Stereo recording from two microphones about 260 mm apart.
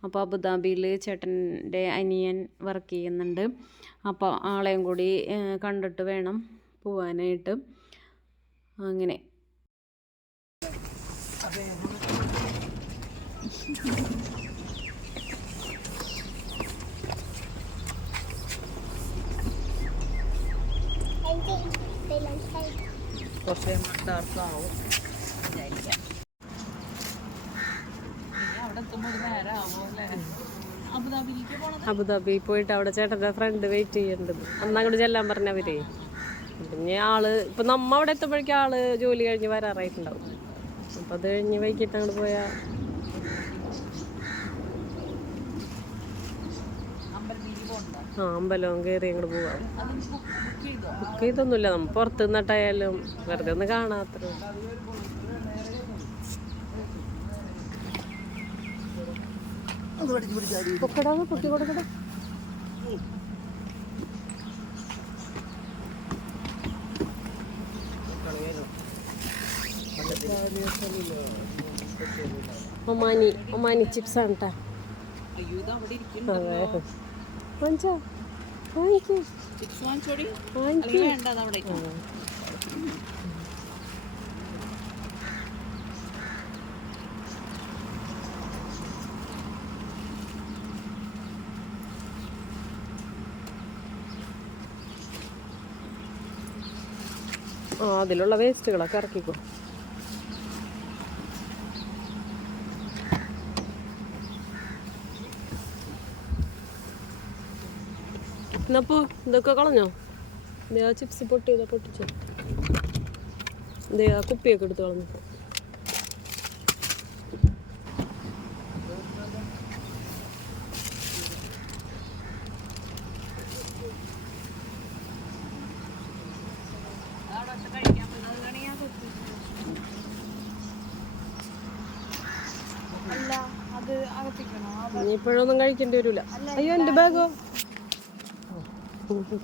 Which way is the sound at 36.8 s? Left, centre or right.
Centre.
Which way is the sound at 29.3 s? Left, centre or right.
Centre.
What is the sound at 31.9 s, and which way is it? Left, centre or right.
Speech, centre.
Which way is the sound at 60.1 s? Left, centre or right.
Centre.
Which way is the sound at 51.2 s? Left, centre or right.
Centre.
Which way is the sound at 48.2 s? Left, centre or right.
Centre.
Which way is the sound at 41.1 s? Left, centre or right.
Centre.